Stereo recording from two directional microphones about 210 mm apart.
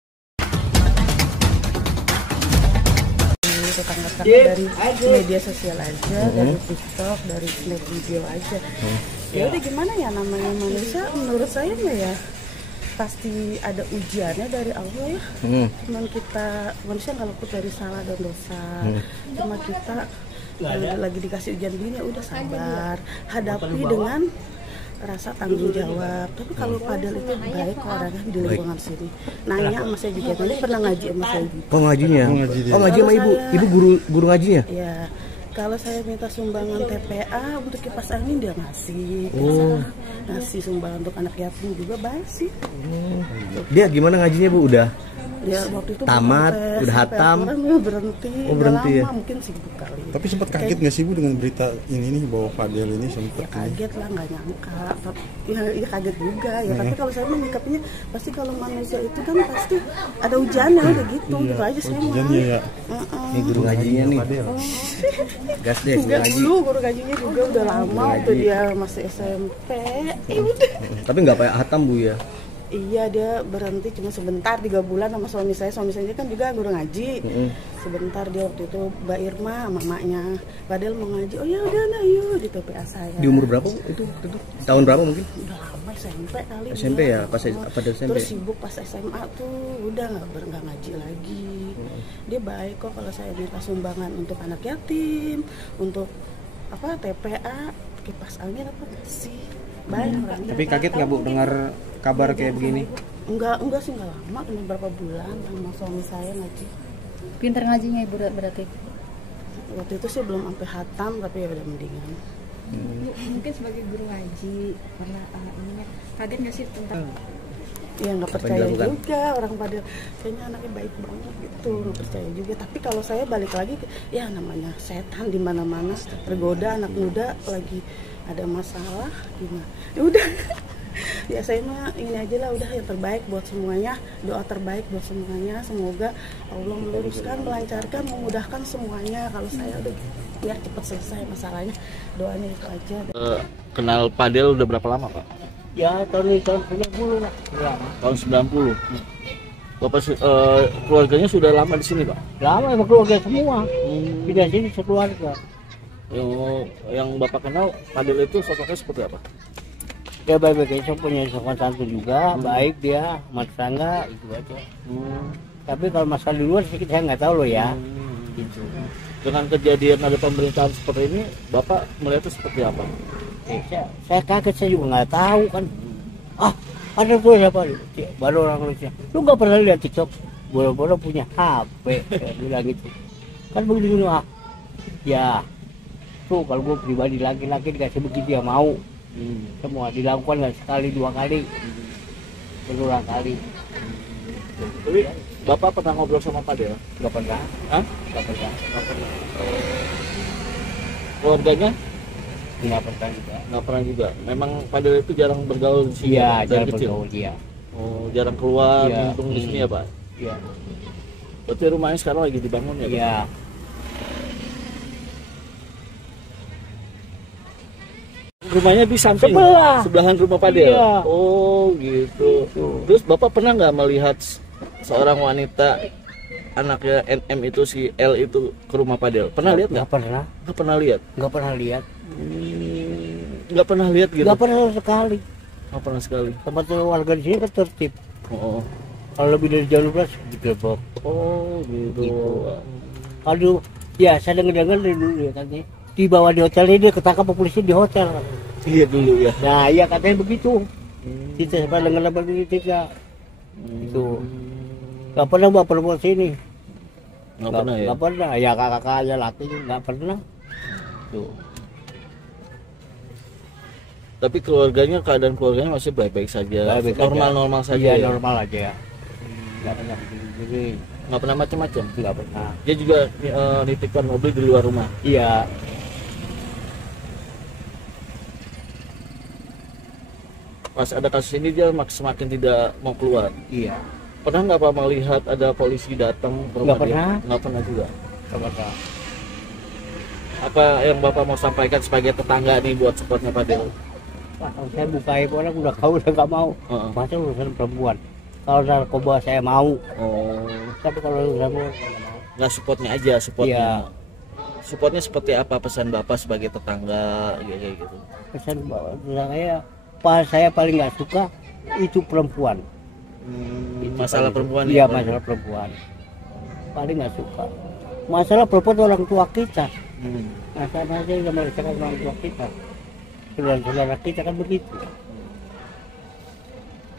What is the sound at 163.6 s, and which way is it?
Speech, 20° left (ahead or behind).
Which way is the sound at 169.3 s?
30° right (ahead or behind).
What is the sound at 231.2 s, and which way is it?
Speech, 20° left (ahead or behind).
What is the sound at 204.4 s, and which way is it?
Speech, 25° right (ahead or behind).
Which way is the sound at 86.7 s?
55° left (ahead or behind).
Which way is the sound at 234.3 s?
30° left (ahead or behind).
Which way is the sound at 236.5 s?
20° left (ahead or behind).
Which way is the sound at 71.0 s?
55° left (ahead or behind).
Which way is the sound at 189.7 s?
25° left (ahead or behind).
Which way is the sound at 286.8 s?
30° left (ahead or behind).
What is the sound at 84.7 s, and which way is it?
Speech, 55° left (ahead or behind).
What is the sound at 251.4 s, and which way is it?
Speech, 20° left (ahead or behind).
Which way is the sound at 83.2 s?
55° left (ahead or behind).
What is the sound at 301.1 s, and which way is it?
Speech, 30° left (ahead or behind).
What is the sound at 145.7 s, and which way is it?
Speech, 20° left (ahead or behind).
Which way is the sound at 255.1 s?
25° left (ahead or behind).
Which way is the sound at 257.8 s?
30° left (ahead or behind).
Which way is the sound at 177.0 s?
30° left (ahead or behind).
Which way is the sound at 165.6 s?
20° left (ahead or behind).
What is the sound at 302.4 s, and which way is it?
Speech, 35° right (ahead or behind).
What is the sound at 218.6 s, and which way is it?
Speech, 30° right (ahead or behind).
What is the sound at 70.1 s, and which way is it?
A woman's voice, centre (ahead or behind).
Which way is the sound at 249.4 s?
25° left (ahead or behind).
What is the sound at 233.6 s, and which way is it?
Speech, 25° right (ahead or behind).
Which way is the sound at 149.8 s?
25° right (ahead or behind).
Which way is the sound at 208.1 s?
30° right (ahead or behind).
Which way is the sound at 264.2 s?
25° right (ahead or behind).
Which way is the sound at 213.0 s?
15° left (ahead or behind).